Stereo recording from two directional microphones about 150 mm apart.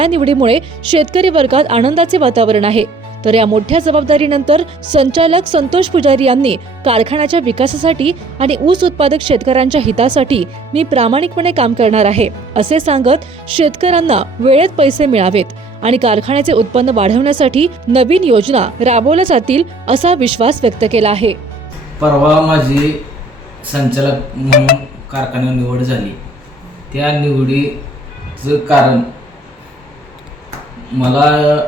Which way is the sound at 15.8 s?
40° right (ahead or behind).